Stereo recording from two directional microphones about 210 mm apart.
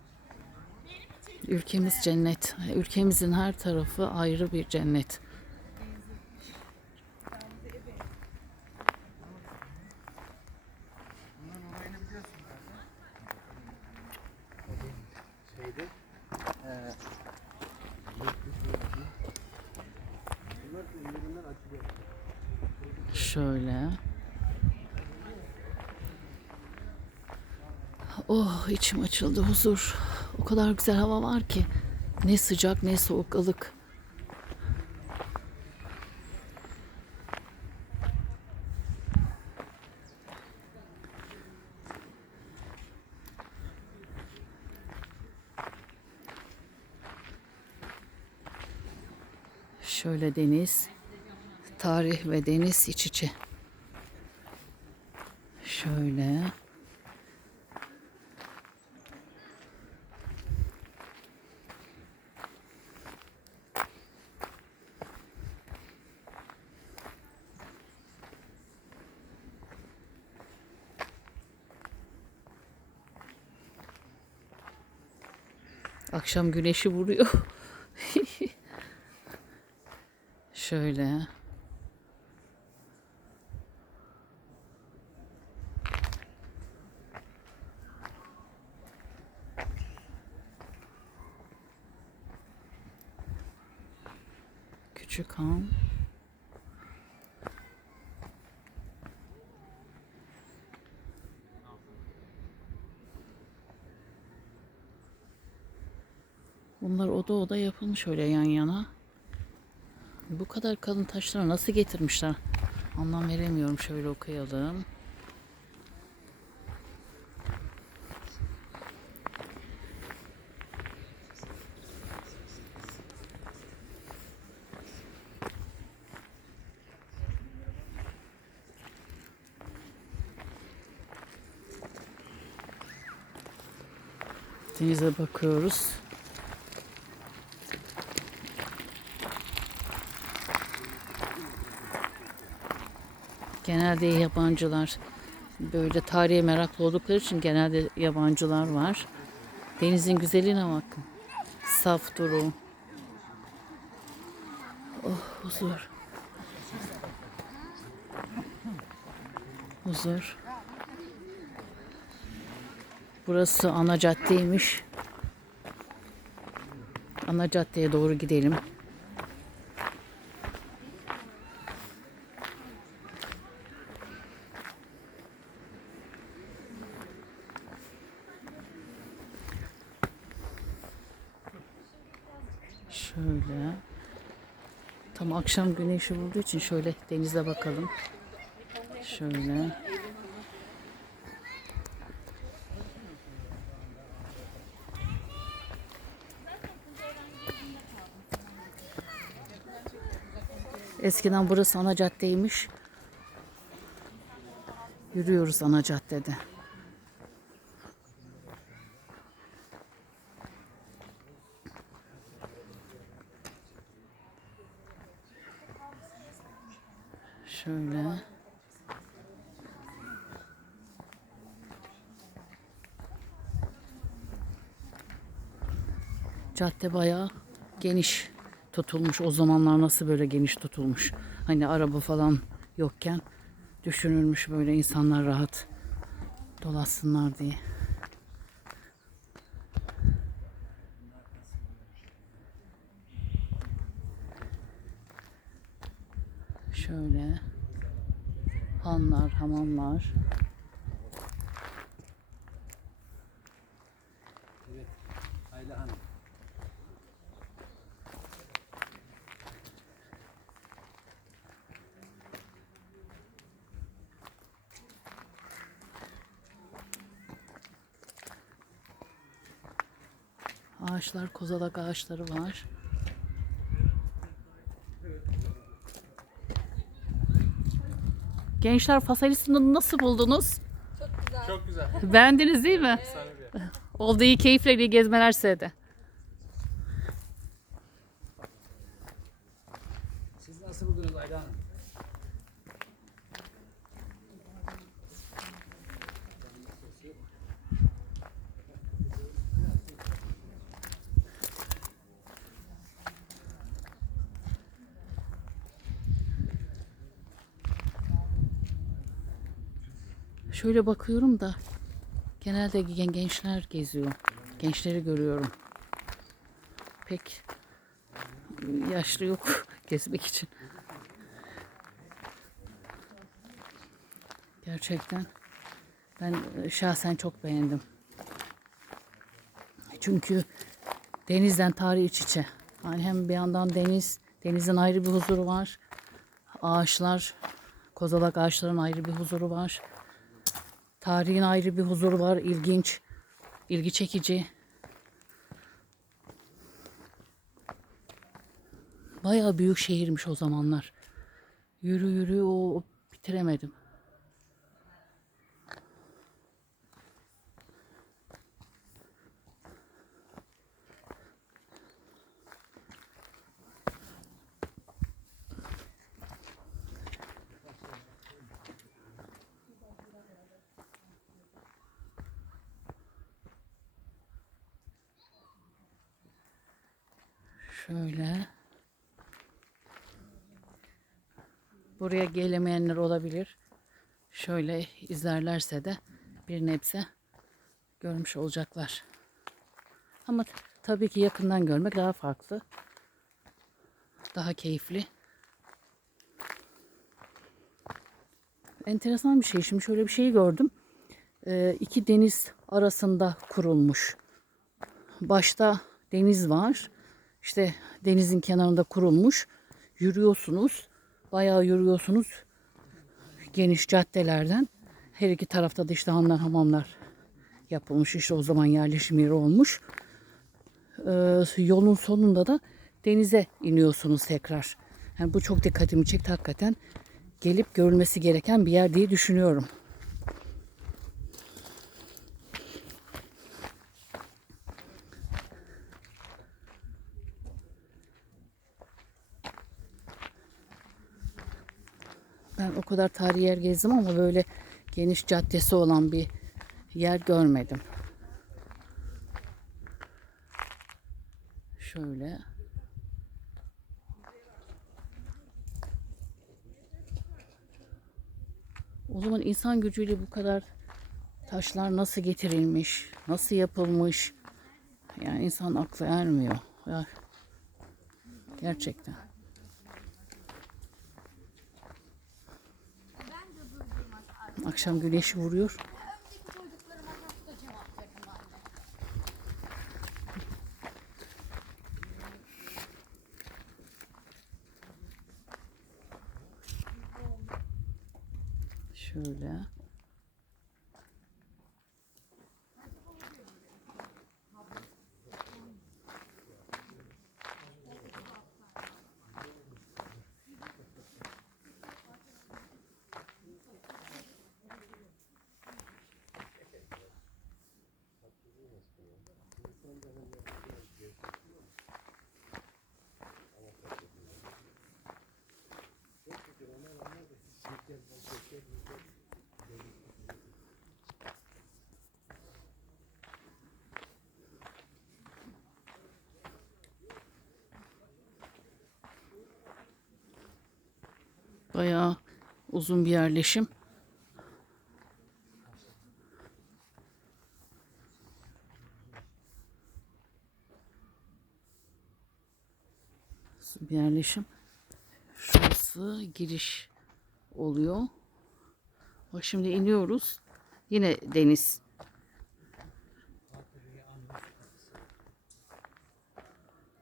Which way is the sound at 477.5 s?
20° right (ahead or behind).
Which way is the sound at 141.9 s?
10° left (ahead or behind).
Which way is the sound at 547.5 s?
Centre (ahead or behind).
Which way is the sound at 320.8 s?
5° left (ahead or behind).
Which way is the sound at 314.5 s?
5° right (ahead or behind).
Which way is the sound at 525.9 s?
5° left (ahead or behind).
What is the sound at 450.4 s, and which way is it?
Crushing, 10° left (ahead or behind).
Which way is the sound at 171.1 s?
10° left (ahead or behind).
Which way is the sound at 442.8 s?
10° right (ahead or behind).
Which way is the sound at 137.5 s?
45° right (ahead or behind).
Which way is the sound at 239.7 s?
15° left (ahead or behind).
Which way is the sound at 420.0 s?
15° right (ahead or behind).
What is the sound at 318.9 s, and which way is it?
Speech, 10° right (ahead or behind).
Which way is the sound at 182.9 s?
Centre (ahead or behind).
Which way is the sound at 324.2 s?
10° right (ahead or behind).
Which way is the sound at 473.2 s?
5° left (ahead or behind).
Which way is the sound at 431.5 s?
20° right (ahead or behind).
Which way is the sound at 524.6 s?
5° left (ahead or behind).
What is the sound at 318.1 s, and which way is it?
Walk, 10° left (ahead or behind).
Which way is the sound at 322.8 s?
5° left (ahead or behind).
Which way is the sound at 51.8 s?
Centre (ahead or behind).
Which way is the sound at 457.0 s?
45° right (ahead or behind).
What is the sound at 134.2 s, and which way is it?
Walk, 5° left (ahead or behind).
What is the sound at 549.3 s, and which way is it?
Speech, centre (ahead or behind).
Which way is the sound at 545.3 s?
10° left (ahead or behind).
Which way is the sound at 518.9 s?
5° left (ahead or behind).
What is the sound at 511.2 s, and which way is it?
Walk, 10° left (ahead or behind).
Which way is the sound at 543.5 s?
10° right (ahead or behind).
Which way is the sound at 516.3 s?
35° left (ahead or behind).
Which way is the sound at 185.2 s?
Centre (ahead or behind).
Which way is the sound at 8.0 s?
10° left (ahead or behind).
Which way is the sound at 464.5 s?
10° left (ahead or behind).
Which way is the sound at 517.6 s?
10° left (ahead or behind).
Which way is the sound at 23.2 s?
Centre (ahead or behind).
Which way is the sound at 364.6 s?
Centre (ahead or behind).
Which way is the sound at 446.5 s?
10° left (ahead or behind).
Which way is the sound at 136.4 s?
45° right (ahead or behind).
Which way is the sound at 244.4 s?
Centre (ahead or behind).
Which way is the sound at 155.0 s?
Centre (ahead or behind).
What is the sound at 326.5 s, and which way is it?
Speech, 10° right (ahead or behind).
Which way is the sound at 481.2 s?
50° left (ahead or behind).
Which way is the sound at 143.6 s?
Centre (ahead or behind).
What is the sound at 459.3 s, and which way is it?
Speech, 5° right (ahead or behind).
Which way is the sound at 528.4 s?
Centre (ahead or behind).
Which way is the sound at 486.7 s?
30° right (ahead or behind).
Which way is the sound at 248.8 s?
5° right (ahead or behind).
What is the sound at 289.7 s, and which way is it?
Walk, 5° left (ahead or behind).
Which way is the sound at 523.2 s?
5° left (ahead or behind).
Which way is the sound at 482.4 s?
40° left (ahead or behind).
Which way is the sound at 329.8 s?
15° right (ahead or behind).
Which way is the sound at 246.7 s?
Centre (ahead or behind).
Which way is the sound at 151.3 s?
15° left (ahead or behind).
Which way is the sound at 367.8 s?
15° left (ahead or behind).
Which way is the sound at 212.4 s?
15° left (ahead or behind).